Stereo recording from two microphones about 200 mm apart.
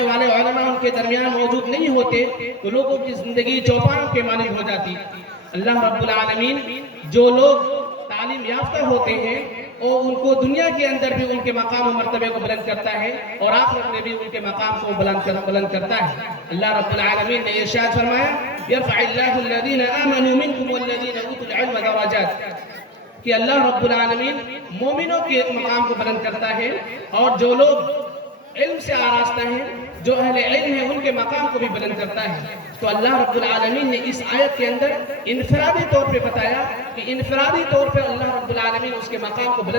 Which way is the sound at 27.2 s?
60° left (ahead or behind).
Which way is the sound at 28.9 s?
60° left (ahead or behind).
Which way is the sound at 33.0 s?
60° left (ahead or behind).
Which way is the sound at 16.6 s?
60° left (ahead or behind).